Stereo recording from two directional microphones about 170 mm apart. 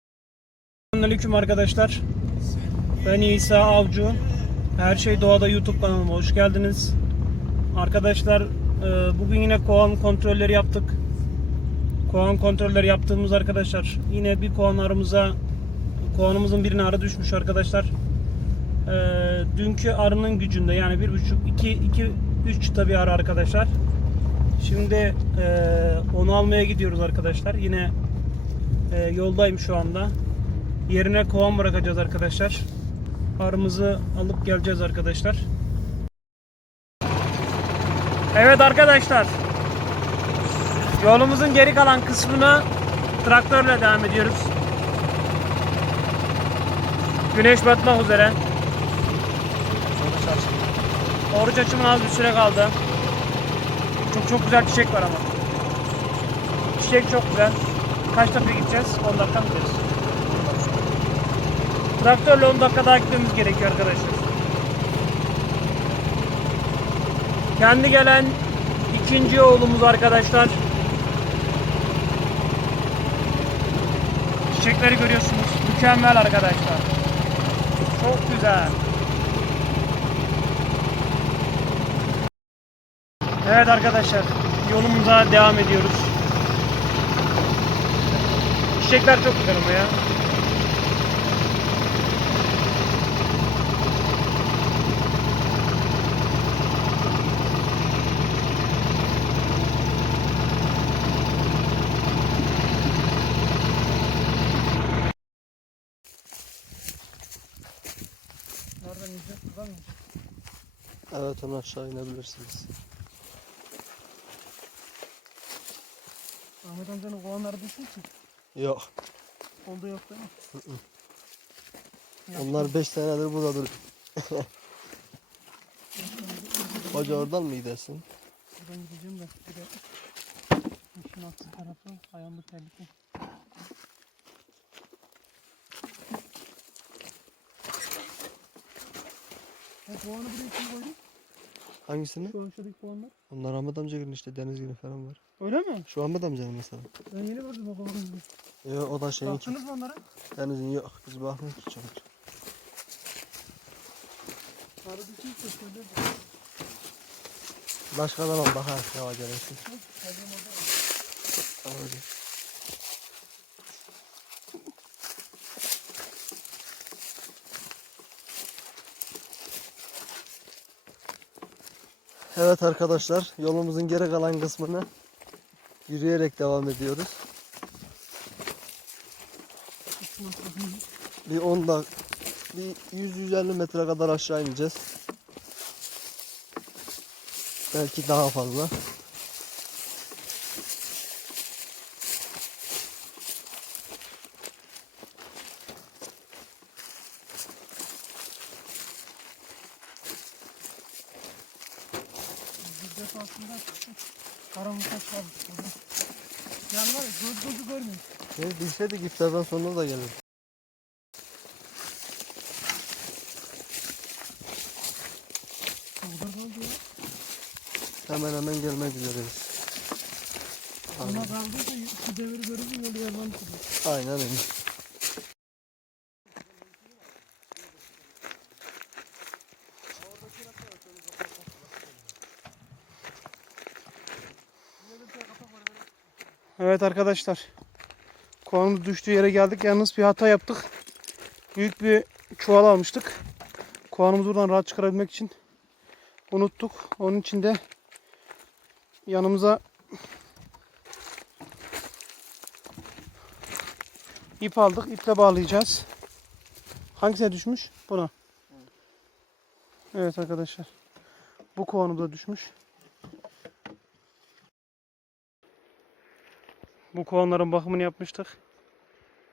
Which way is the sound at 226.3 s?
65° left (ahead or behind).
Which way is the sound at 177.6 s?
15° left (ahead or behind).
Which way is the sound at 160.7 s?
55° left (ahead or behind).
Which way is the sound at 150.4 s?
15° right (ahead or behind).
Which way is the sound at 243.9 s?
10° right (ahead or behind).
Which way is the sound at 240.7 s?
65° left (ahead or behind).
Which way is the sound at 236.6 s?
5° right (ahead or behind).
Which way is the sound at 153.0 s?
50° left (ahead or behind).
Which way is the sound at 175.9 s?
15° right (ahead or behind).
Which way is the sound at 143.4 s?
50° right (ahead or behind).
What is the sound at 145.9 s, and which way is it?
Speech, 40° right (ahead or behind).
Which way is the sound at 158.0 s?
15° right (ahead or behind).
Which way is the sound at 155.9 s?
45° left (ahead or behind).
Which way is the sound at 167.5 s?
25° left (ahead or behind).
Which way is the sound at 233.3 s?
65° left (ahead or behind).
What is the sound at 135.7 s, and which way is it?
Patter, 5° left (ahead or behind).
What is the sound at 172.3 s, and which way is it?
Speech, 15° right (ahead or behind).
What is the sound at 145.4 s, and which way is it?
Speech, 50° right (ahead or behind).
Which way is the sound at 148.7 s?
20° right (ahead or behind).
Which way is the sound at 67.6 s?
20° right (ahead or behind).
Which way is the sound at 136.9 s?
55° left (ahead or behind).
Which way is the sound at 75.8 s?
15° right (ahead or behind).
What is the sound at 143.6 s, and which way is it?
Speech, 35° right (ahead or behind).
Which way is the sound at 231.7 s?
65° left (ahead or behind).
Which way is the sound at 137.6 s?
50° left (ahead or behind).